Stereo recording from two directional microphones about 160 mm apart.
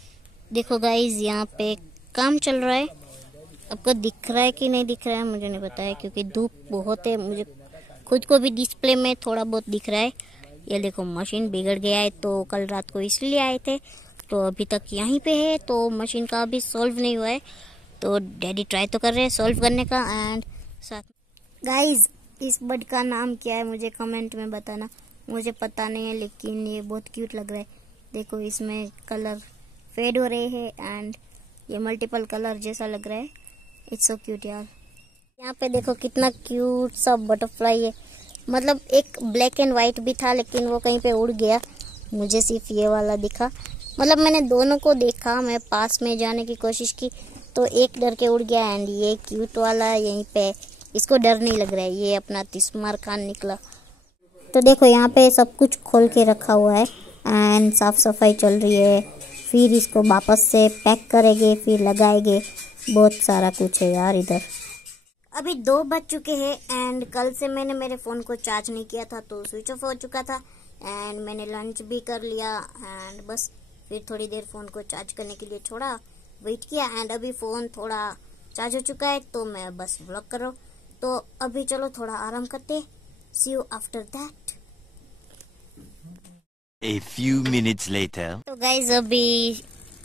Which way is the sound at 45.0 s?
10° right (ahead or behind).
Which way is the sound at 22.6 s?
15° right (ahead or behind).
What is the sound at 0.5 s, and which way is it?
Speech, centre (ahead or behind).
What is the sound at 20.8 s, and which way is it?
Speech, centre (ahead or behind).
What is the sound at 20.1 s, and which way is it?
Speech, 25° left (ahead or behind).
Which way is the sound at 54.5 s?
15° left (ahead or behind).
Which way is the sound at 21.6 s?
25° right (ahead or behind).